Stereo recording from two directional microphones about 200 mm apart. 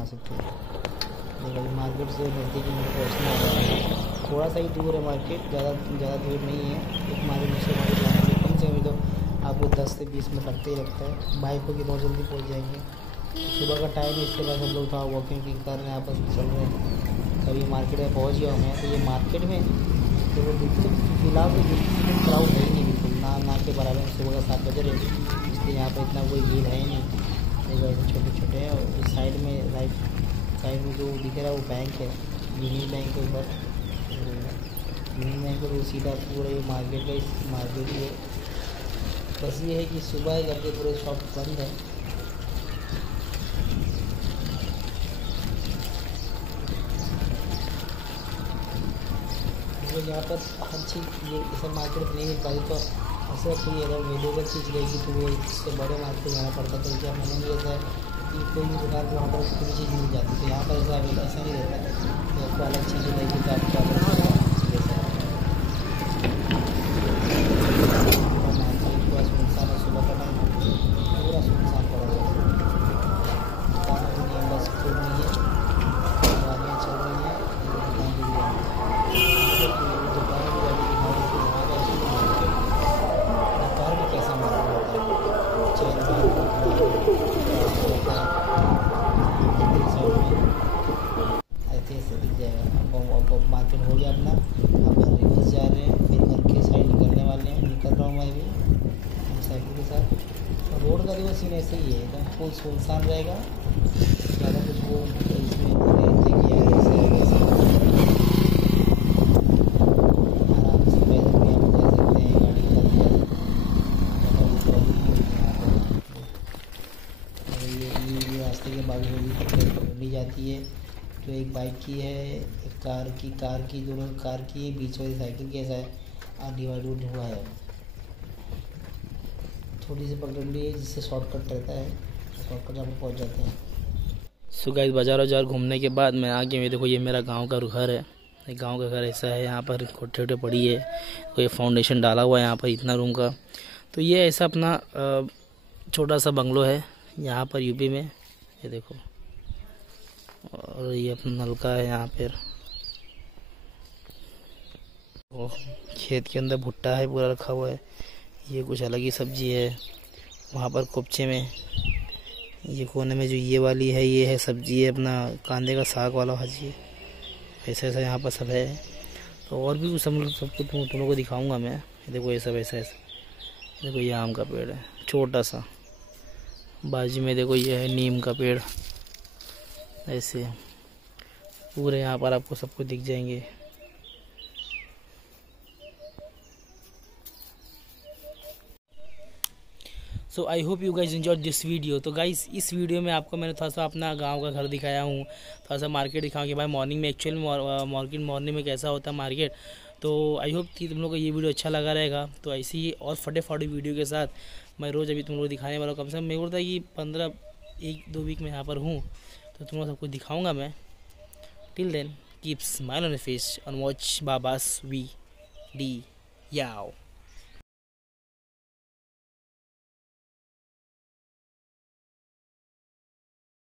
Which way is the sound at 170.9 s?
5° right (ahead or behind).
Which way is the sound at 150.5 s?
20° right (ahead or behind).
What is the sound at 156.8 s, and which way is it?
Speech, 5° right (ahead or behind).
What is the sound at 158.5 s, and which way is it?
Speech, centre (ahead or behind).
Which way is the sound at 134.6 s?
10° right (ahead or behind).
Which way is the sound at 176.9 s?
5° right (ahead or behind).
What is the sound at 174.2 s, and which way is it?
Speech, 10° right (ahead or behind).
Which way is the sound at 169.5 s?
15° right (ahead or behind).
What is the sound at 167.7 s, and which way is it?
Speech, 10° right (ahead or behind).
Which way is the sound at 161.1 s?
5° right (ahead or behind).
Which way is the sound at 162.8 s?
10° right (ahead or behind).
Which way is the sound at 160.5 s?
15° right (ahead or behind).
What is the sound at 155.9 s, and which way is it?
Speech, 5° right (ahead or behind).